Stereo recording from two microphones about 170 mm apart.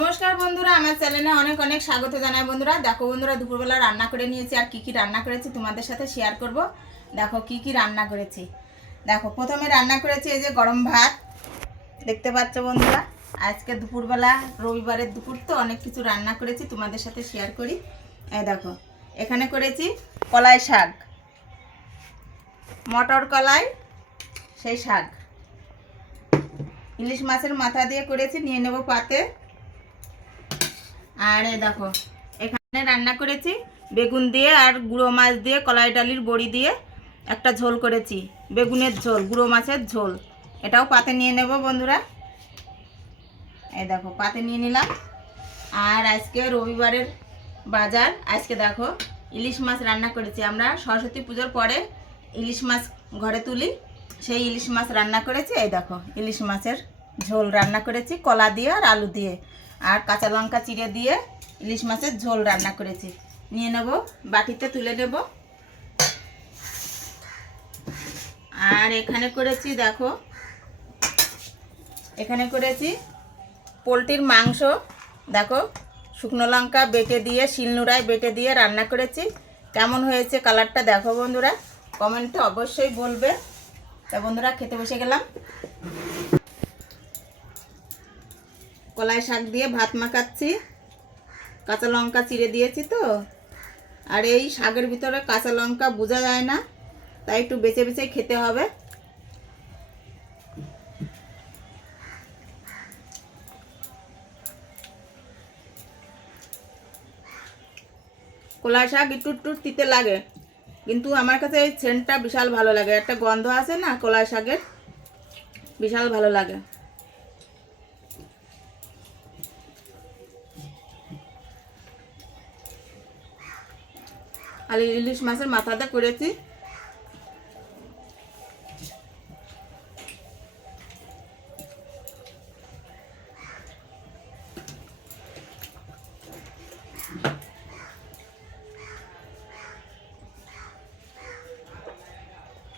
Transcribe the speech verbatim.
नमस्कार बंधुरा आमार चैनेले अनेक अनेक स्वागत जानाई। बंधुरा देखो बंधुरा दुपुरबेला रान्ना करे निয়েছি আর কি কি রান্না করেছি তোমাদের সাথে শেয়ার করব। দেখো কি কি রান্না করেছি। দেখো প্রথমে রান্না করেছি এই যে গরম ভাত দেখতে পাচ্ছ বন্ধুরা। আজকে দুপুরবেলা রবিবারের দুপুর তো অনেক কিছু রান্না করেছি তোমাদের সাথে শেয়ার করি। এই দেখো এখানে করেছি কলাই শাক, মটর কলাই সেই শাক, ইলিশ মাছের মাথা দিয়ে করেছি, নিয়ে নেব পাতে। আর এই দেখো এখানে রান্না করেছি বেগুন দিয়ে আর গুঁড়ো মাছ দিয়ে কলাই ডালির বড়ি দিয়ে একটা ঝোল করেছি, বেগুনের ঝোল, গুঁড়ো মাছের ঝোল। এটাও পাতে নিয়ে নেব বন্ধুরা। এই দেখো পাতে নিয়ে নিলাম। আর আজকে রবিবারের বাজার, আজকে দেখো ইলিশ মাছ রান্না করেছি। আমরা সরস্বতী পুজোর পরে ইলিশ মাছ ঘরে তুলি, সেই ইলিশ মাছ রান্না করেছি। এই দেখো ইলিশ মাছের ঝোল রান্না করেছি কলা দিয়ে আর আলু দিয়ে, আর কাঁচা লঙ্কা চিড়ে দিয়ে ইলিশ মাছের ঝোল রান্না করেছি। নিয়ে নেব বাটিতে তুলে নেব। আর এখানে করেছি দেখো এখানে করেছি পোলট্রির মাংস। দেখো শুকনো লঙ্কা বেটে দিয়ে শিলনোড়ায় বেটে দিয়ে রান্না করেছি। কেমন হয়েছে কালারটা দেখো বন্ধুরা, কমেন্টে অবশ্যই বলবে। তা বন্ধুরা খেতে বসে গেলাম। কলাই শাক দিয়ে ভাত মাখাচ্ছি, কাঁচা লঙ্কা চিড়ে দিয়েছি তো। আর এই শাকের ভিতরে কাঁচা লঙ্কা বোঝা যায় না, তাই একটু বেছে বেছে খেতে হবে। কলাই শাক একটু একটু তিতে লাগে, কিন্তু আমার কাছে এই সেন্টটা বিশাল ভালো লাগে। একটা গন্ধ আছে না কলাই শাকের, বিশাল ভালো লাগে। আর ইলিশ মাছের মাথাটা করেছি।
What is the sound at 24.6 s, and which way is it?
A woman's voice, 20° left (ahead or behind).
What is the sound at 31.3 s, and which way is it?
A woman's voice, 25° left (ahead or behind).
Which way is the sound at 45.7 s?
30° left (ahead or behind).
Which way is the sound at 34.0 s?
30° left (ahead or behind).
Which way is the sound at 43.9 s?
10° left (ahead or behind).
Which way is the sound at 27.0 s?
20° left (ahead or behind).